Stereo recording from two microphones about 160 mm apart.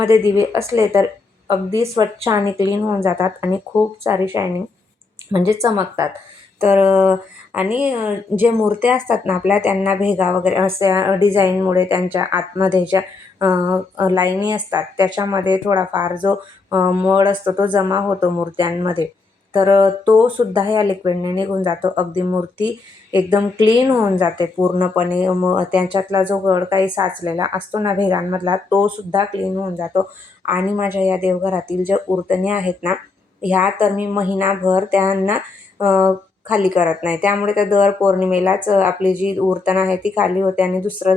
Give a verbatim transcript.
मध्ये दिवे असले तर अगदी स्वच्छ आणि क्लीन होऊन जातात आणि खूप सारी शायनिंग म्हणजे चमकतात. तर आणि जे मूर्त्या असतात ना आपल्या, त्यांना भेगा वगैरे अशा डिझाईनमुळे त्यांच्या आतमध्ये ज्या लाईनी असतात त्याच्यामध्ये थोडाफार जो मळ असतो तो जमा होतो मूर्त्यांमध्ये, तर तो सुद्धा ह्या लिक्विडने निघून जातो. अगदी मूर्ती एकदम क्लीन होऊन जाते पूर्णपणे. म त्यांच्यातला जो गड काही साचलेला असतो ना भेगांमधला, तो सुद्धा क्लीन होऊन जातो. आणि माझ्या या देवघरातील ज्या उरतणी आहेत ना, ह्या तर मी महिनाभर त्यांना खाली करत नाही. त्यामुळे त्या दर पौर्णिमेलाच आपली जी उरतण आहे ती खाली होते आणि दुसरं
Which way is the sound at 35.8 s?
10° right (ahead or behind).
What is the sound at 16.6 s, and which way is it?
A woman's voice, 15° right (ahead or behind).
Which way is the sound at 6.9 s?
10° right (ahead or behind).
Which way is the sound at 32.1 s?
5° left (ahead or behind).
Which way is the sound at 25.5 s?
25° right (ahead or behind).